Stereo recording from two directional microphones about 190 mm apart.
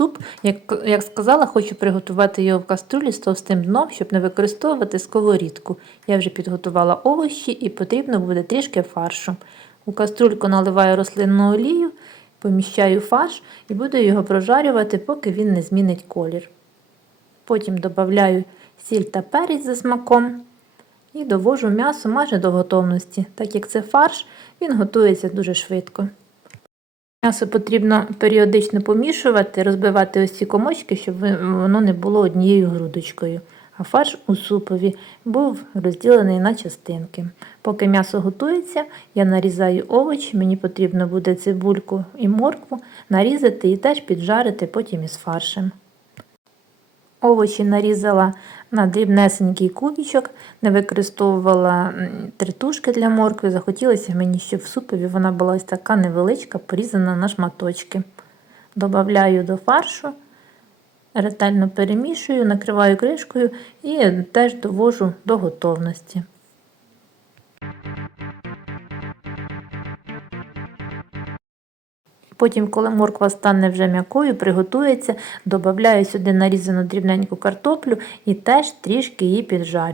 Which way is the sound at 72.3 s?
20° right (ahead or behind).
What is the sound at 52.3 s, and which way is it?
Speech, 20° right (ahead or behind).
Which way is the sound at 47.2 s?
20° right (ahead or behind).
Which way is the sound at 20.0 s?
15° right (ahead or behind).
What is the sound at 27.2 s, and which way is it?
Speech, 20° right (ahead or behind).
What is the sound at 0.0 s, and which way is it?
Speech, 25° right (ahead or behind).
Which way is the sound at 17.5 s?
20° right (ahead or behind).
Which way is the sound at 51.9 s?
10° right (ahead or behind).